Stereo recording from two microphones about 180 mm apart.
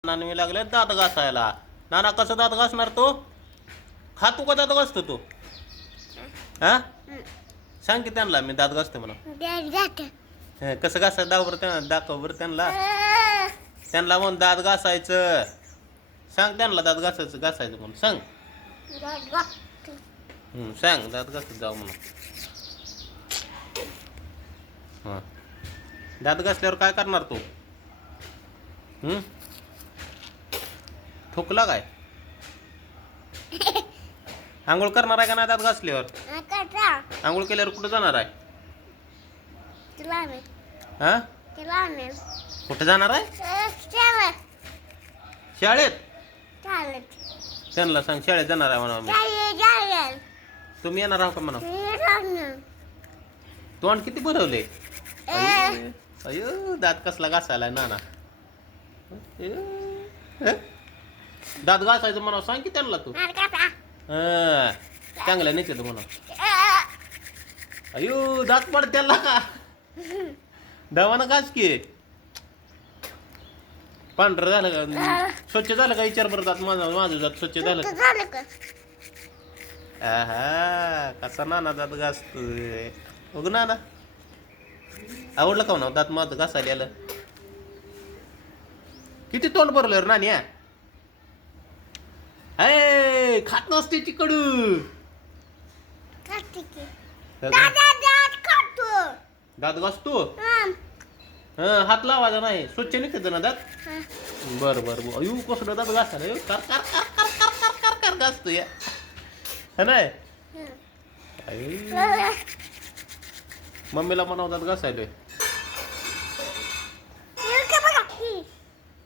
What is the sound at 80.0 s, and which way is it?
Speech, 20° left (ahead or behind).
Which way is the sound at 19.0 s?
10° right (ahead or behind).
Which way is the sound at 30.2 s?
35° right (ahead or behind).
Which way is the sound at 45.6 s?
10° left (ahead or behind).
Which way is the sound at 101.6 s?
20° left (ahead or behind).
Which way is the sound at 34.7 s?
15° left (ahead or behind).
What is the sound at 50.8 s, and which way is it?
Speech, 15° left (ahead or behind).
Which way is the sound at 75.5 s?
25° left (ahead or behind).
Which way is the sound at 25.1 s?
20° left (ahead or behind).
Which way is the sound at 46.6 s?
15° right (ahead or behind).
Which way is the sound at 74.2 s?
25° left (ahead or behind).